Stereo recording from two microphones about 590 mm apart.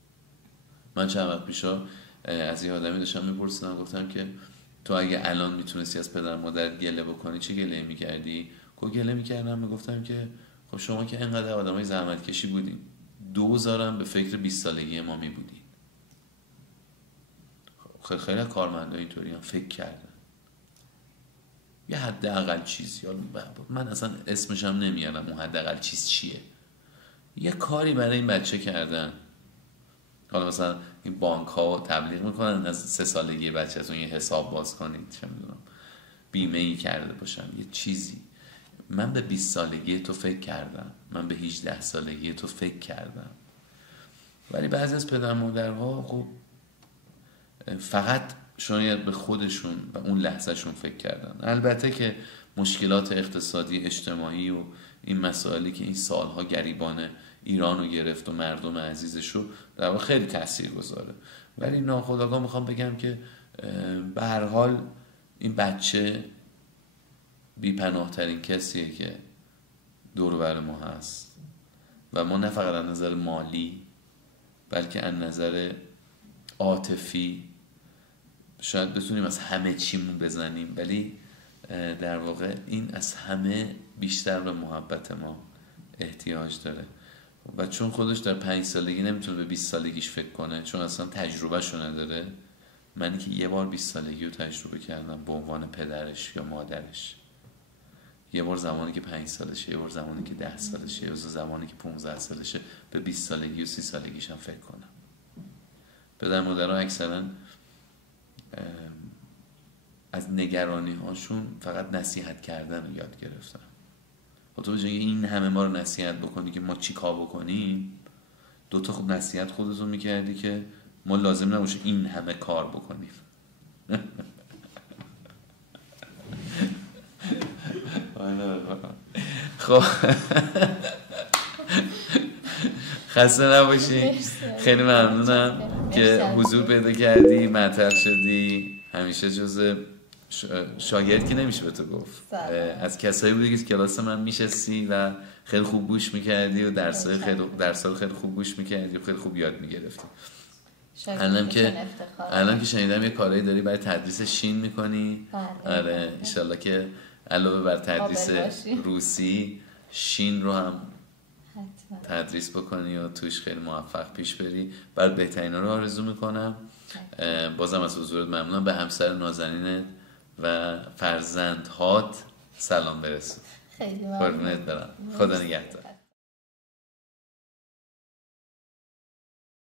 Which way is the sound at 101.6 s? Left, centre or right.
Left.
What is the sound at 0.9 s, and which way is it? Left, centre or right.
Speech, left.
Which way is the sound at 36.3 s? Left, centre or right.
Left.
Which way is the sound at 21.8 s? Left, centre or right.
Left.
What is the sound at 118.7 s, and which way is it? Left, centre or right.
Speech, left.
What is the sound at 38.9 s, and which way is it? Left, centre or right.
Speech, left.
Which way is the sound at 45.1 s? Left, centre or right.
Left.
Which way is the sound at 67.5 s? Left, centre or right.
Left.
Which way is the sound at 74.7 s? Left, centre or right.
Left.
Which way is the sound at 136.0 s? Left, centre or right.
Left.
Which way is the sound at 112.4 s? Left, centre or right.
Left.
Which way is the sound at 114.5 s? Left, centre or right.
Left.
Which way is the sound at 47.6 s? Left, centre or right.
Left.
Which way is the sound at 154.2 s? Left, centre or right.
Left.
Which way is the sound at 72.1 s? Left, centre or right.
Left.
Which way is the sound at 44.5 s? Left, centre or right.
Left.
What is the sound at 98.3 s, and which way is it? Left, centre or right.
Speech, left.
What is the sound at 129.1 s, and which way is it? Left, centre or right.
Speech, left.